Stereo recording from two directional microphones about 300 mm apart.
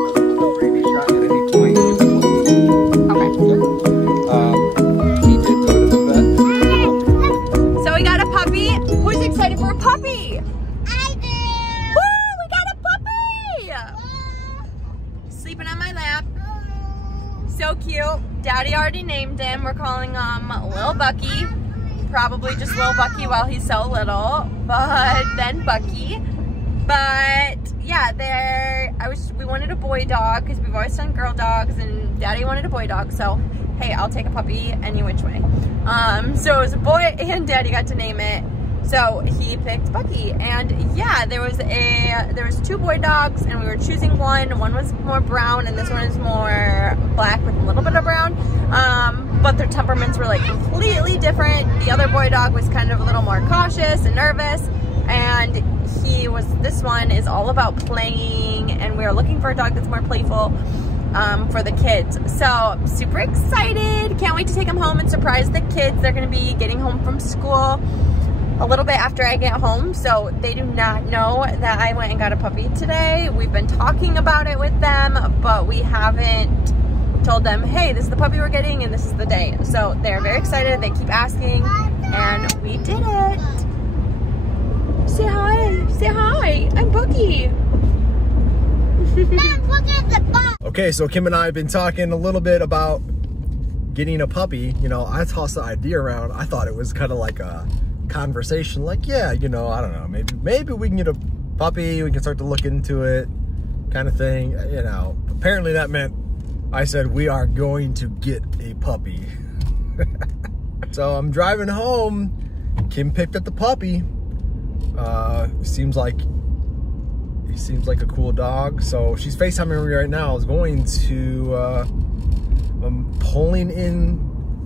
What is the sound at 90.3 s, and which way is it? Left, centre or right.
Vehicle, centre.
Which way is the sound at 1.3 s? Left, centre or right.
Centre.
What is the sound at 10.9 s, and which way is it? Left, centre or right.
Child singing, centre.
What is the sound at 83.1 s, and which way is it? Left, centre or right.
Vehicle, centre.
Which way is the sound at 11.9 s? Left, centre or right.
Left.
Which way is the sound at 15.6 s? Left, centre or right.
Centre.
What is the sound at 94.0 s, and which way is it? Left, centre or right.
Speech, centre.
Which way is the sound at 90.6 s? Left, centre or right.
Centre.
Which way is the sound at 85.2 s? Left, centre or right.
Centre.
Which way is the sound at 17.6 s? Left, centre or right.
Centre.